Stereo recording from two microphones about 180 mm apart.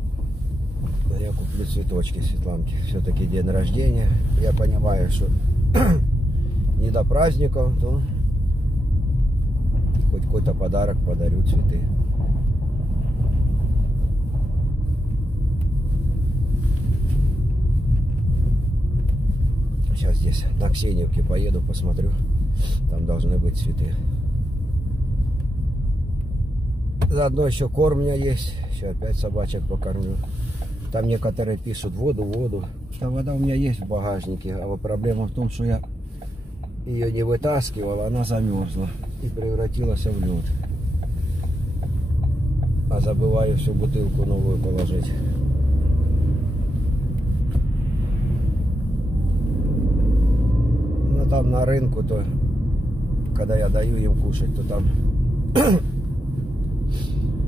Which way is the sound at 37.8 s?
30° right (ahead or behind).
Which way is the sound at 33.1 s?
35° right (ahead or behind).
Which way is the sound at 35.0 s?
30° right (ahead or behind).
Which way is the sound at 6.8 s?
25° right (ahead or behind).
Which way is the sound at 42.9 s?
30° right (ahead or behind).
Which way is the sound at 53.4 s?
25° right (ahead or behind).